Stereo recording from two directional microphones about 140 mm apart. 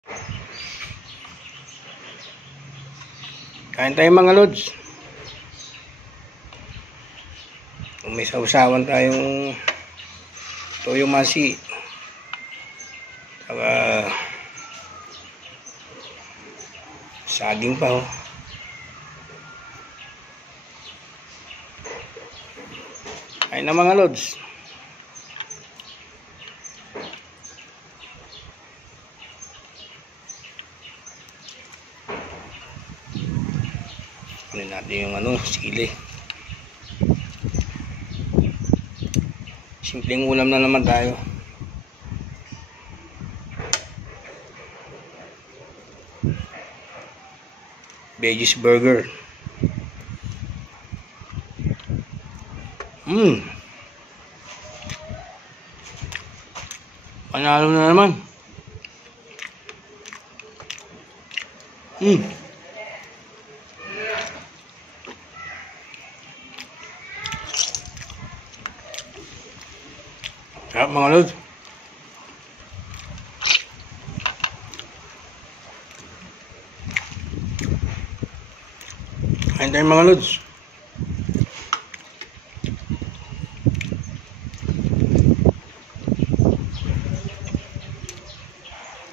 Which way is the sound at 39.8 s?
5° right (ahead or behind).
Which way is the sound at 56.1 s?
10° right (ahead or behind).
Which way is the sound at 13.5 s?
10° right (ahead or behind).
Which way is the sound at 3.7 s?
10° right (ahead or behind).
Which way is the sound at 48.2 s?
15° right (ahead or behind).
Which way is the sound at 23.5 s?
5° right (ahead or behind).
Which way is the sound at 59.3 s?
5° right (ahead or behind).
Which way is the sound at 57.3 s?
10° right (ahead or behind).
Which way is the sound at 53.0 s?
10° right (ahead or behind).